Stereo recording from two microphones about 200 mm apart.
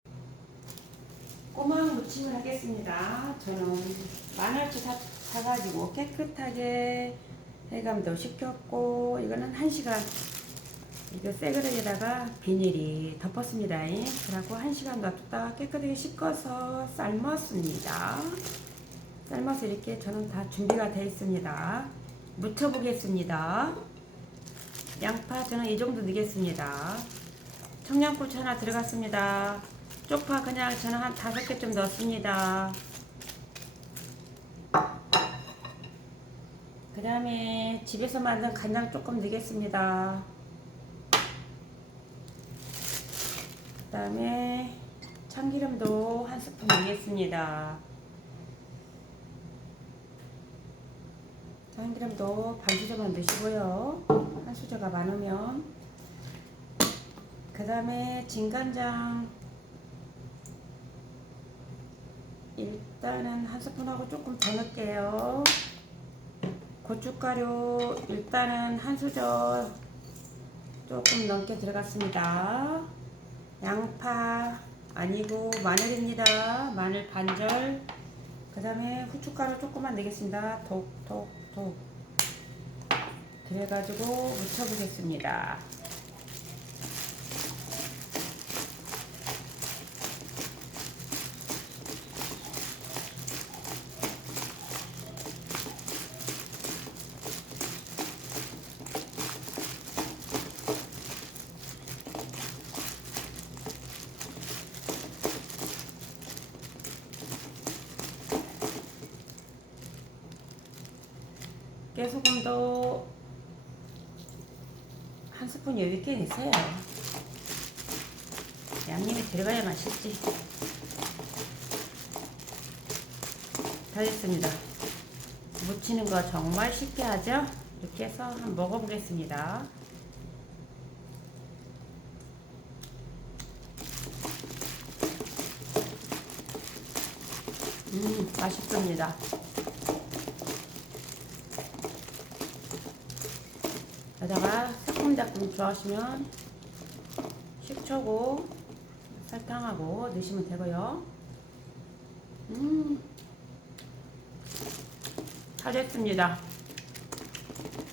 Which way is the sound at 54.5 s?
20° right (ahead or behind).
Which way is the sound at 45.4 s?
15° right (ahead or behind).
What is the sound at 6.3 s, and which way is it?
A woman's voice, 10° right (ahead or behind).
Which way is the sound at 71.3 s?
25° right (ahead or behind).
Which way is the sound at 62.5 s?
20° right (ahead or behind).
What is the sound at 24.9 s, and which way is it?
Speech, 5° right (ahead or behind).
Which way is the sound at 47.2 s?
Centre (ahead or behind).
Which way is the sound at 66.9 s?
10° right (ahead or behind).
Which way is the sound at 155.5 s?
5° right (ahead or behind).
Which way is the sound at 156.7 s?
5° right (ahead or behind).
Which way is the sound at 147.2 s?
Centre (ahead or behind).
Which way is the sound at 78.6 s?
15° right (ahead or behind).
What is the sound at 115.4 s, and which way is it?
Speech, 20° right (ahead or behind).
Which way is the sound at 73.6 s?
15° right (ahead or behind).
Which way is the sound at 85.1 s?
10° right (ahead or behind).